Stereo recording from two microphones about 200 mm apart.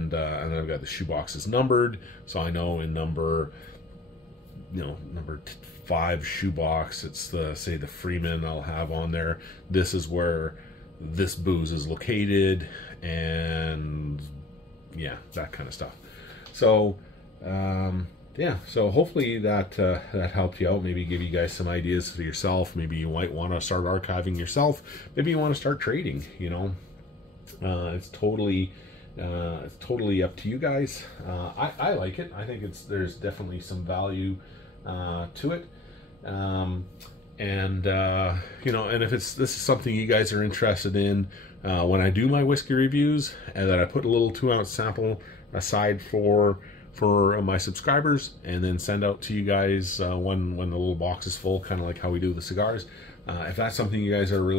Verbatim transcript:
and, uh, and I've got the shoeboxes numbered, so I know in number, you know, number five shoebox, it's the, say the Freeman, I'll have on there, this is where this booze is located, and yeah, that kind of stuff. So um, yeah, so hopefully that uh, that helped you out, maybe give you guys some ideas for yourself. Maybe you might want to start archiving yourself, maybe you want to start trading, you know. Uh, it's totally uh, it's totally up to you guys. uh, I, I like it. I think it's there's definitely some value uh, to it. Um, and uh, you know, and if it's this is something you guys are interested in, uh, when I do my whiskey reviews, and that I put a little two ounce sample aside for for my subscribers, and then send out to you guys uh, when when the little box is full, kind of like how we do the cigars. Uh, if that's something you guys are really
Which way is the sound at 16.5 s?
70° left (ahead or behind).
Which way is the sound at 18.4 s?
65° left (ahead or behind).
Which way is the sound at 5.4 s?
45° left (ahead or behind).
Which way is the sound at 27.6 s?
55° left (ahead or behind).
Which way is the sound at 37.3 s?
50° left (ahead or behind).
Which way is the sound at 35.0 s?
55° left (ahead or behind).